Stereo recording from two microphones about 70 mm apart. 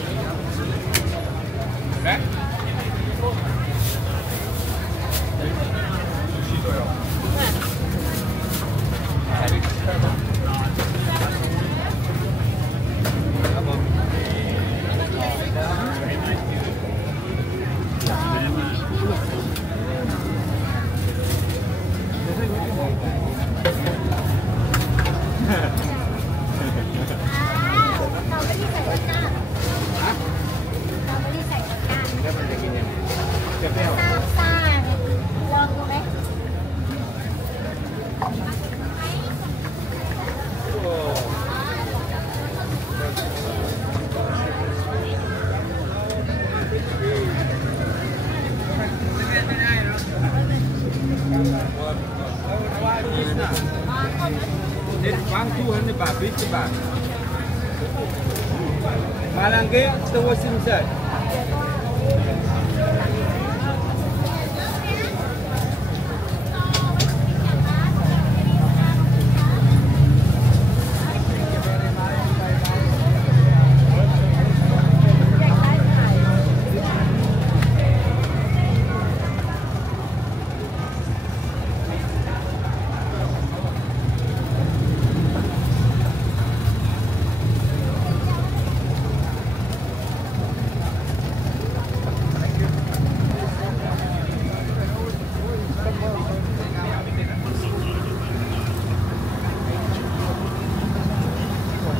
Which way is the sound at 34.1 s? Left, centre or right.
Left.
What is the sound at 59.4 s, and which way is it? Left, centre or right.
Vehicle, left.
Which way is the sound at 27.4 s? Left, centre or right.
Left.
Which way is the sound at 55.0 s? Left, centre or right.
Centre.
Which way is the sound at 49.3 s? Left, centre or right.
Right.